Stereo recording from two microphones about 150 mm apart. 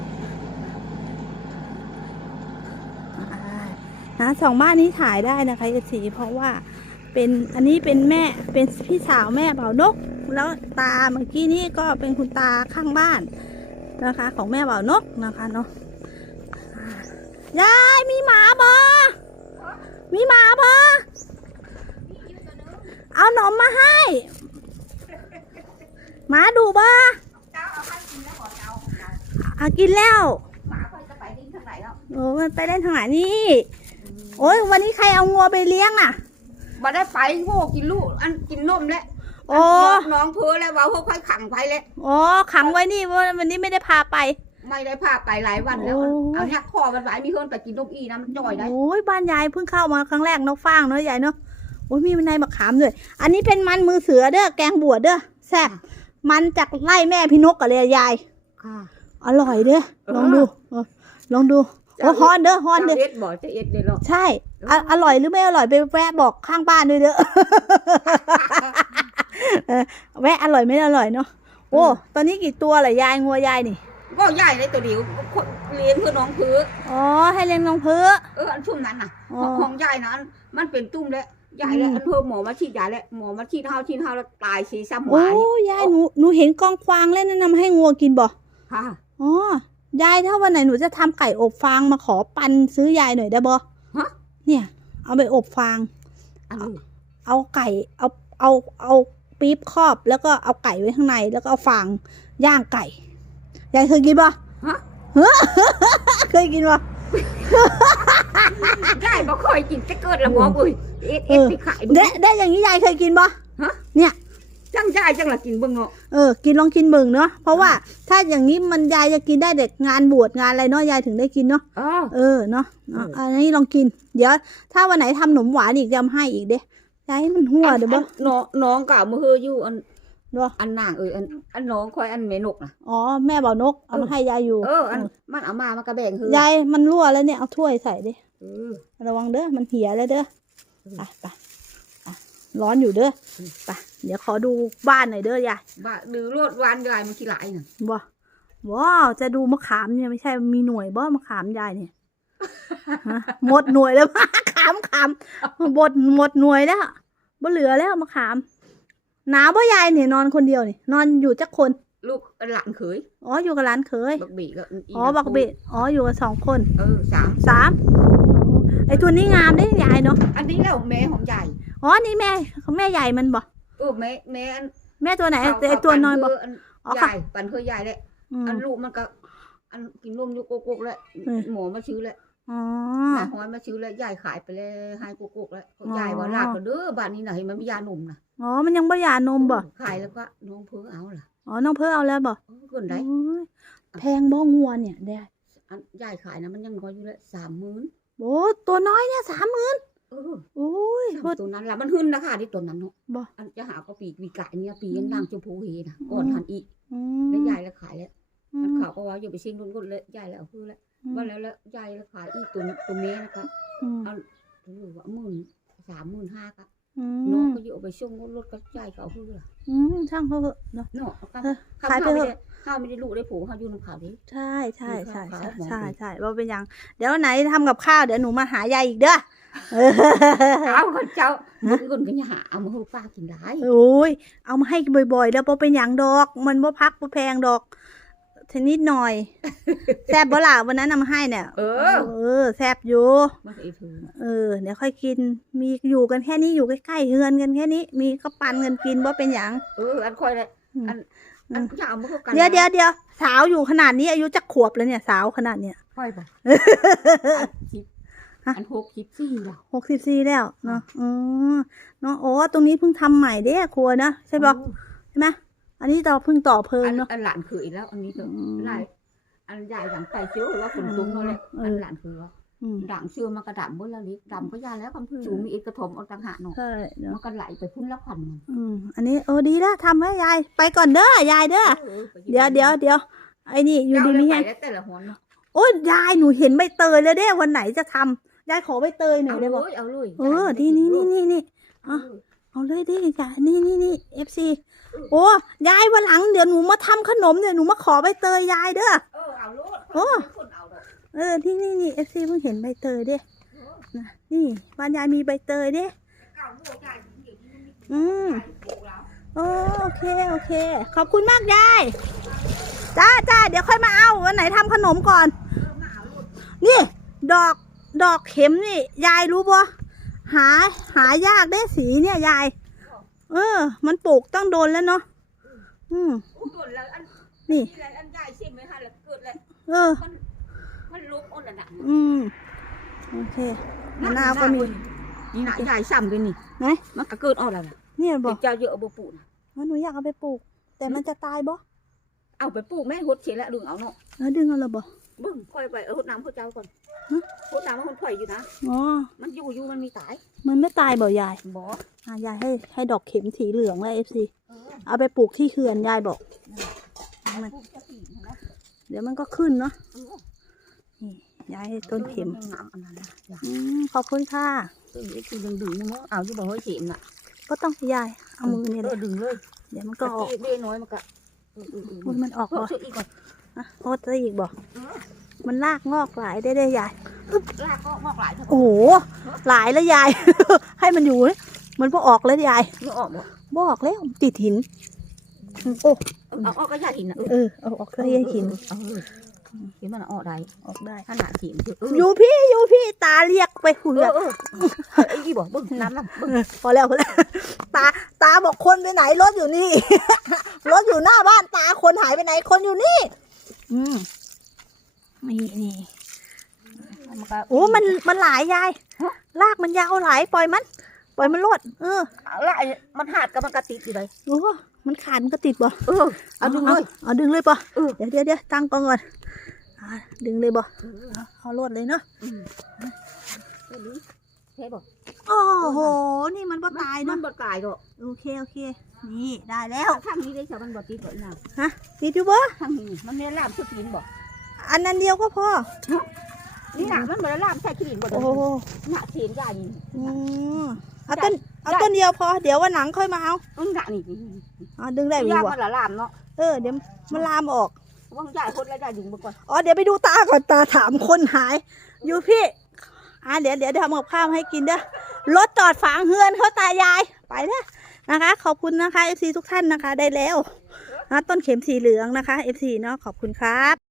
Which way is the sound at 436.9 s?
60° left (ahead or behind).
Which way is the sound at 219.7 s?
10° right (ahead or behind).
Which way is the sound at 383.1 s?
25° right (ahead or behind).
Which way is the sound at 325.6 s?
15° left (ahead or behind).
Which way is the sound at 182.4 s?
10° left (ahead or behind).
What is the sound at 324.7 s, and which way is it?
Speech, 15° left (ahead or behind).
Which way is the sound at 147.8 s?
15° left (ahead or behind).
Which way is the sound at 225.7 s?
Centre (ahead or behind).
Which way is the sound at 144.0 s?
Centre (ahead or behind).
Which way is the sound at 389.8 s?
20° right (ahead or behind).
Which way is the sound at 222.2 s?
75° right (ahead or behind).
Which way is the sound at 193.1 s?
10° left (ahead or behind).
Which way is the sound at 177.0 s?
90° right.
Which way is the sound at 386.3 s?
60° right (ahead or behind).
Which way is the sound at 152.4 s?
90° right.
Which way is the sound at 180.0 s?
50° right (ahead or behind).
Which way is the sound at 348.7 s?
45° left (ahead or behind).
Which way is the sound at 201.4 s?
80° right.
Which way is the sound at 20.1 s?
30° left (ahead or behind).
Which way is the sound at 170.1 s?
60° right (ahead or behind).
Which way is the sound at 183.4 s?
90° right.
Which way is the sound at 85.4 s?
40° right (ahead or behind).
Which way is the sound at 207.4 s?
85° right.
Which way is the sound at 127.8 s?
45° right (ahead or behind).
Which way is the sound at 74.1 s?
90° right.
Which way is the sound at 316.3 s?
35° left (ahead or behind).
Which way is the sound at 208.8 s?
75° right (ahead or behind).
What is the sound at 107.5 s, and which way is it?
Snicker, 25° right (ahead or behind).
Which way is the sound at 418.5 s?
10° left (ahead or behind).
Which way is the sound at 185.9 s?
90° right.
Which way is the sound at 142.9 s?
35° right (ahead or behind).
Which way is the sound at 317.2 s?
15° left (ahead or behind).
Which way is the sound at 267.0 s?
90° left.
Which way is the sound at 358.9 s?
15° left (ahead or behind).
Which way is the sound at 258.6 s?
30° left (ahead or behind).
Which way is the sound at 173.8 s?
70° right (ahead or behind).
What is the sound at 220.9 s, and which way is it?
Speech, 60° right (ahead or behind).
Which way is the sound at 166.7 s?
90° right.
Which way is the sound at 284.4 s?
90° left.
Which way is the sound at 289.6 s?
90° left.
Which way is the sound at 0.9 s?
35° right (ahead or behind).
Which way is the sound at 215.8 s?
80° right.